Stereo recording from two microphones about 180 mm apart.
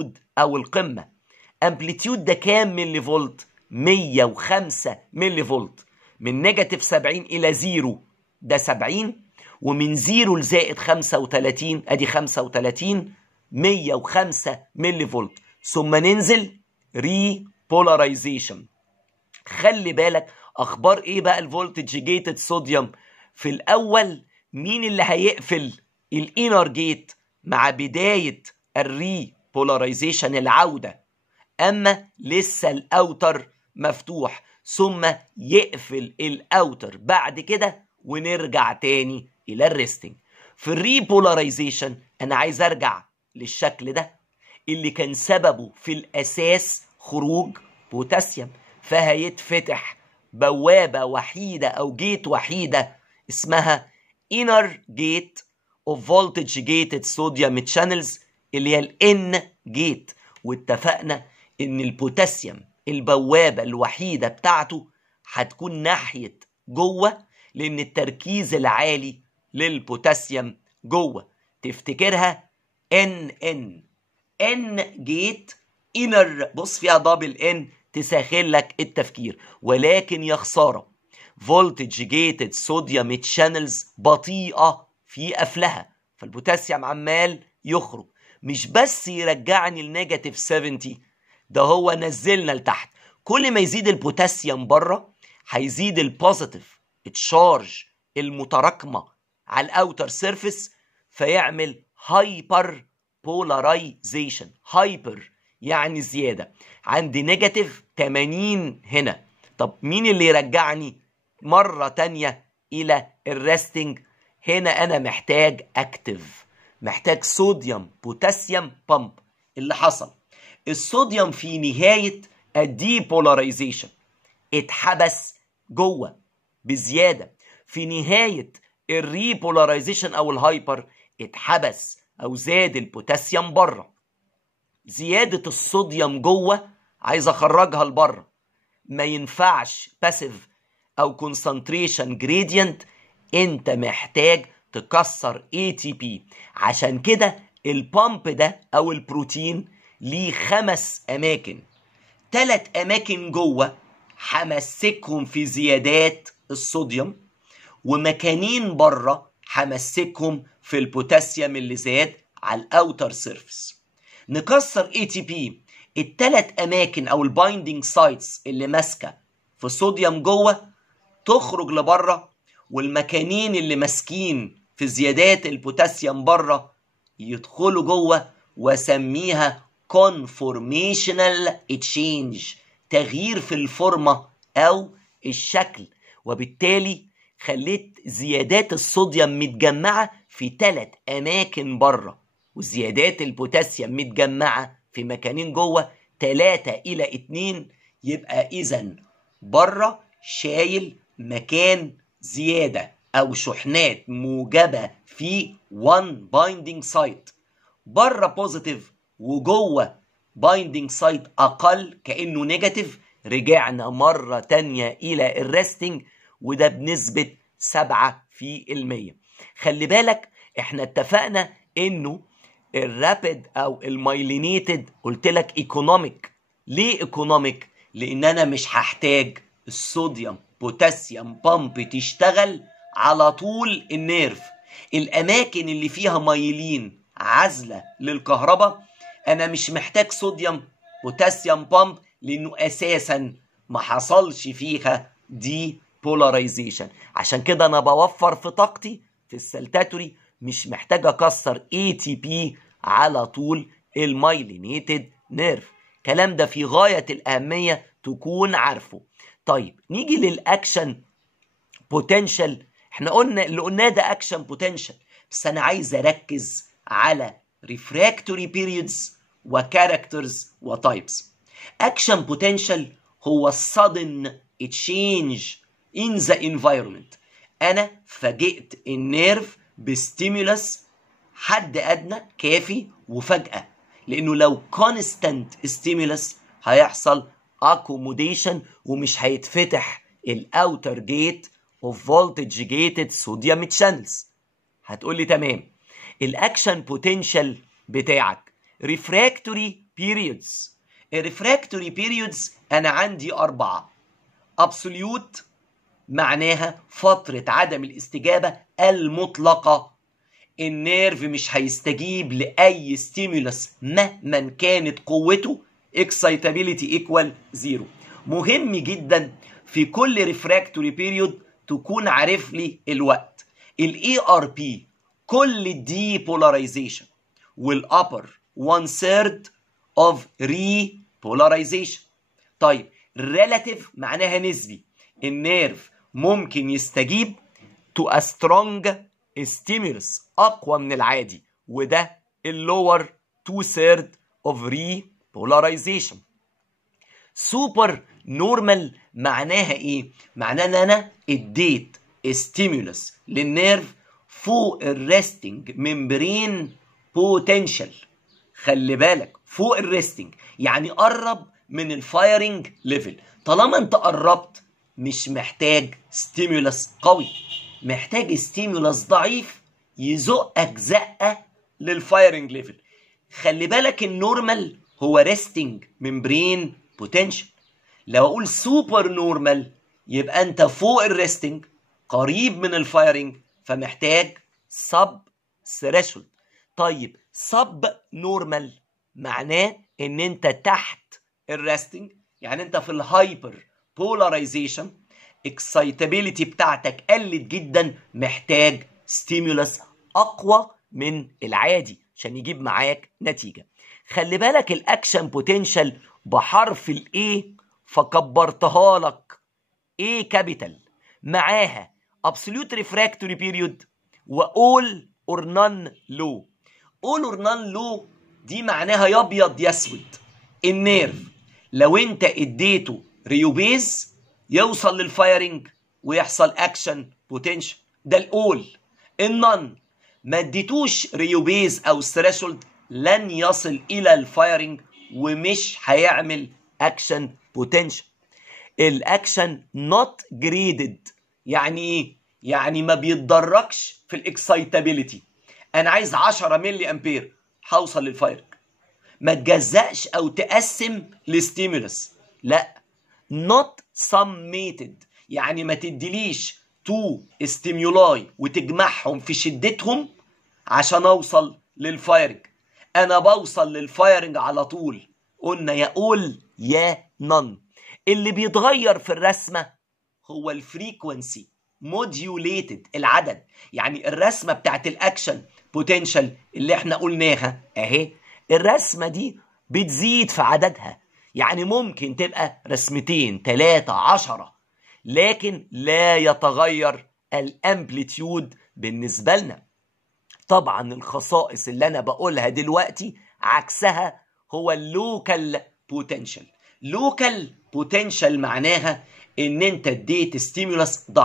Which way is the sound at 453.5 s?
10° left (ahead or behind).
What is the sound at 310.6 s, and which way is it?
Speech, 5° left (ahead or behind).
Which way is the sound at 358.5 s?
10° left (ahead or behind).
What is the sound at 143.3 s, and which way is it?
Speech, 10° left (ahead or behind).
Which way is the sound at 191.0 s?
5° left (ahead or behind).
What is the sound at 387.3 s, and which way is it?
Speech, 30° left (ahead or behind).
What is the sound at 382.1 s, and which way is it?
A man's voice, 5° left (ahead or behind).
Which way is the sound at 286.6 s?
Centre (ahead or behind).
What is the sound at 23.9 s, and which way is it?
A man's voice, 10° left (ahead or behind).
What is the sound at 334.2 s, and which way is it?
A man's voice, 10° left (ahead or behind).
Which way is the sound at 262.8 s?
10° left (ahead or behind).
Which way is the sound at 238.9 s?
5° left (ahead or behind).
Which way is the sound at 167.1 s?
5° left (ahead or behind).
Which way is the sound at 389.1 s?
Centre (ahead or behind).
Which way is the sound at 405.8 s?
10° left (ahead or behind).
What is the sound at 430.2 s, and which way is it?
Speech, 5° left (ahead or behind).